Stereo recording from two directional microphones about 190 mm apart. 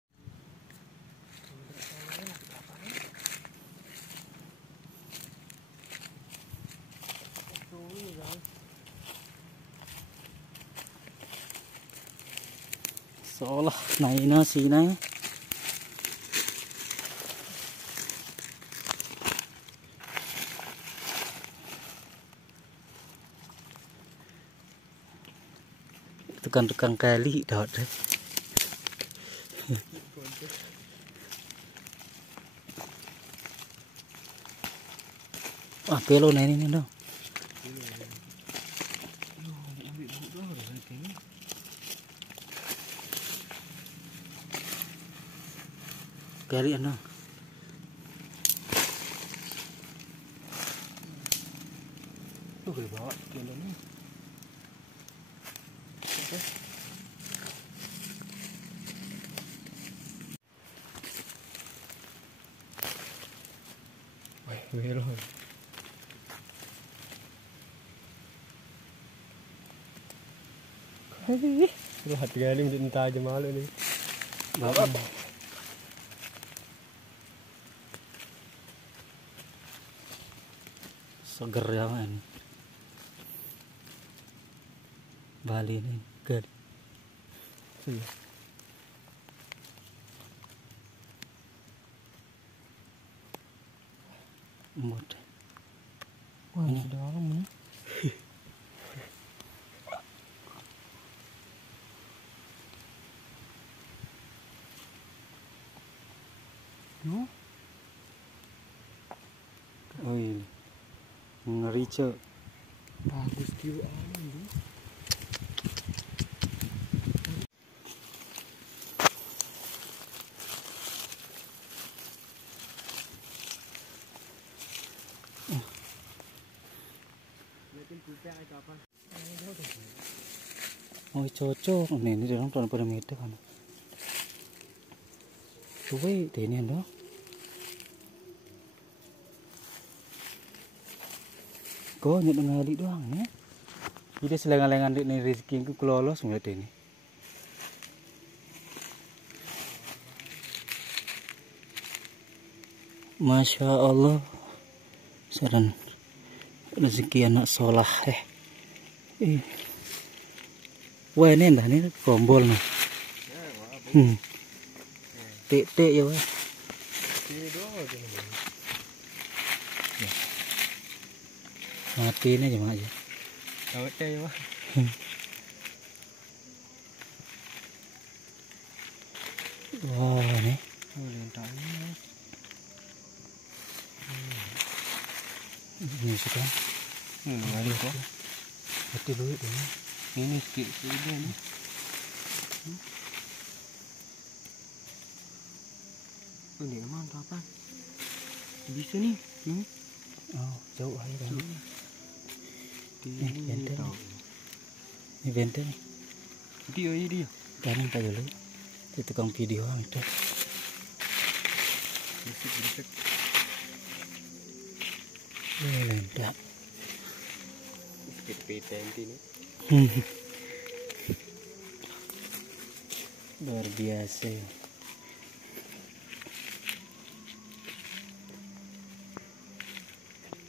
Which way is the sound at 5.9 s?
55° left (ahead or behind).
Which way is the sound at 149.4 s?
40° left (ahead or behind).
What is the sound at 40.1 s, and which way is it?
Crumpling, 40° right (ahead or behind).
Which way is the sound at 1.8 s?
50° left (ahead or behind).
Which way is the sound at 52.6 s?
20° right (ahead or behind).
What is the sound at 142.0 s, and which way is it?
Speech, 25° right (ahead or behind).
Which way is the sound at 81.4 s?
25° right (ahead or behind).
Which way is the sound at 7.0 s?
35° left (ahead or behind).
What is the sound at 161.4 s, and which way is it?
Speech, 50° right (ahead or behind).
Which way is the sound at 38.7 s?
55° left (ahead or behind).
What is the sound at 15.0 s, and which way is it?
Crumpling, 55° left (ahead or behind).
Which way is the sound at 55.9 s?
40° left (ahead or behind).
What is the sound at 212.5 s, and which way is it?
Speech, 20° right (ahead or behind).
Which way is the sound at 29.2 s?
30° right (ahead or behind).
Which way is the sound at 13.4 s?
20° right (ahead or behind).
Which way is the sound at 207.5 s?
35° right (ahead or behind).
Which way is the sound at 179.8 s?
35° right (ahead or behind).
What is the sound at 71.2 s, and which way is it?
Speech, 35° right (ahead or behind).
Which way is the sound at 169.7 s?
10° right (ahead or behind).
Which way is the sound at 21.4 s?
25° left (ahead or behind).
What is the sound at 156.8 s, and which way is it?
Speech, 40° right (ahead or behind).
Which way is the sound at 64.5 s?
40° right (ahead or behind).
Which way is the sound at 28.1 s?
40° left (ahead or behind).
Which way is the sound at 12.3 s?
50° left (ahead or behind).